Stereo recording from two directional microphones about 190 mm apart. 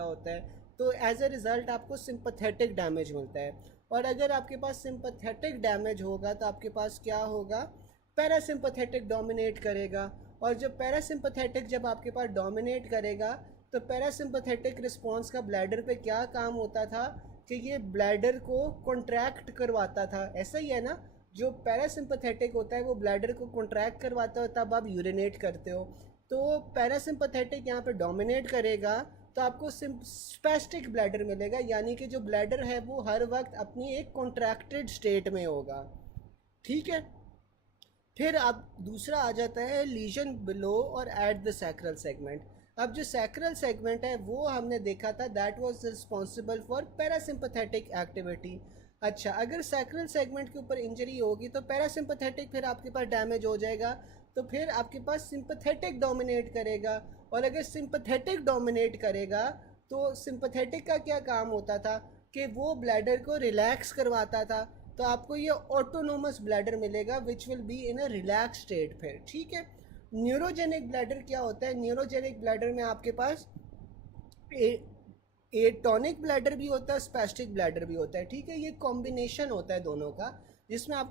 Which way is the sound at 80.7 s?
25° right (ahead or behind).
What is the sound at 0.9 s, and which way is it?
Speech, 25° right (ahead or behind).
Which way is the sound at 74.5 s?
25° right (ahead or behind).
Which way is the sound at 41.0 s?
25° right (ahead or behind).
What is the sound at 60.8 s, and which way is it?
A woman's voice, 25° right (ahead or behind).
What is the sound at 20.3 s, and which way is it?
Speech, 25° right (ahead or behind).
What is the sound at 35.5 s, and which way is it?
Speech, 40° right (ahead or behind).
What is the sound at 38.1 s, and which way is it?
Speech, 25° right (ahead or behind).